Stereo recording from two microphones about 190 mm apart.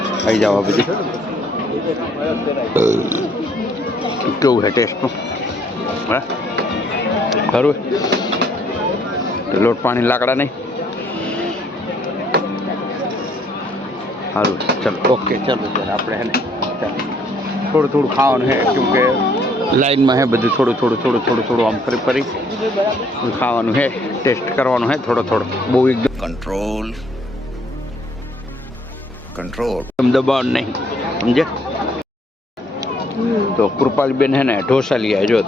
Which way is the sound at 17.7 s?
15° right (ahead or behind).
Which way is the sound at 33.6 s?
10° left (ahead or behind).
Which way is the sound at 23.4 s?
10° left (ahead or behind).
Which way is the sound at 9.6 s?
10° left (ahead or behind).